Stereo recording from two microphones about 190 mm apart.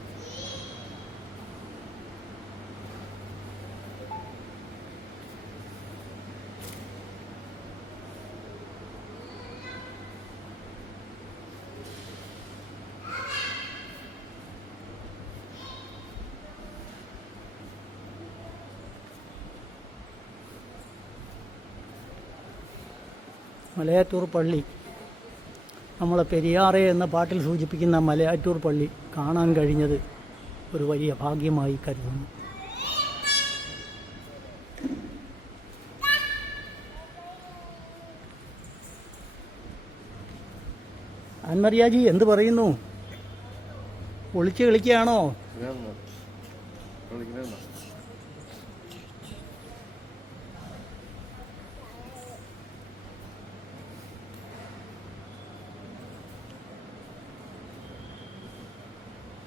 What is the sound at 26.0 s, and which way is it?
Speech, 5° right (ahead or behind).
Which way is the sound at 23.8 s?
10° right (ahead or behind).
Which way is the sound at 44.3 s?
Centre (ahead or behind).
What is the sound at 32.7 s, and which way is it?
Children playing, 60° left (ahead or behind).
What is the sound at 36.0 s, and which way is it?
Music, 10° left (ahead or behind).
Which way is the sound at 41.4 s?
10° right (ahead or behind).